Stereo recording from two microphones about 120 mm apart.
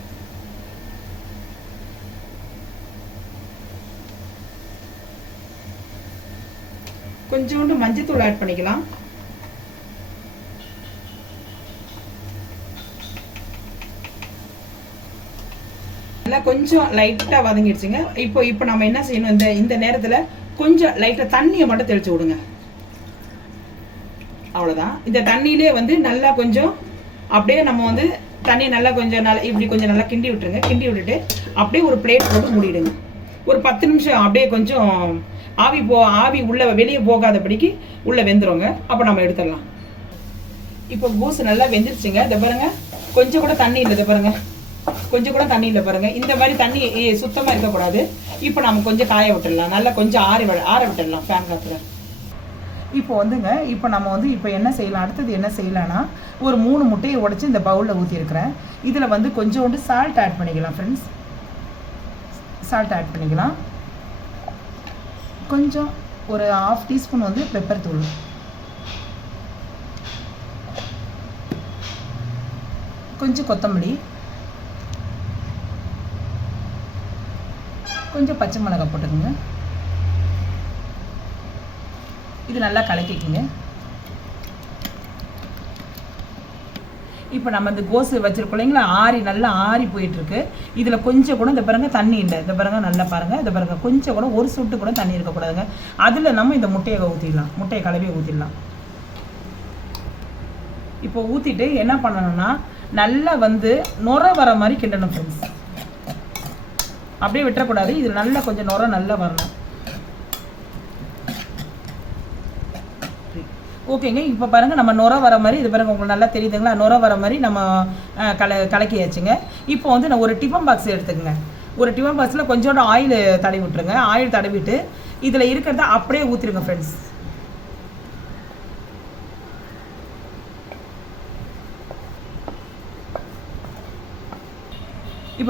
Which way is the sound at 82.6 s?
20° right (ahead or behind).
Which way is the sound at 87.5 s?
10° right (ahead or behind).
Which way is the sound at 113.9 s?
10° right (ahead or behind).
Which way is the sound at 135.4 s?
20° right (ahead or behind).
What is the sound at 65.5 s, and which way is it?
A woman's voice, 35° right (ahead or behind).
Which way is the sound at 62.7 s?
15° right (ahead or behind).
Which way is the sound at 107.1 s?
10° right (ahead or behind).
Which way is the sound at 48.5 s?
90° right.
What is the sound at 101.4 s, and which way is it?
Speech, 20° right (ahead or behind).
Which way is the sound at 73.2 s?
25° right (ahead or behind).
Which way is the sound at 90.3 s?
10° right (ahead or behind).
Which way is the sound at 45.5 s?
85° right.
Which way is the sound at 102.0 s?
10° right (ahead or behind).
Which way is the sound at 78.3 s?
20° right (ahead or behind).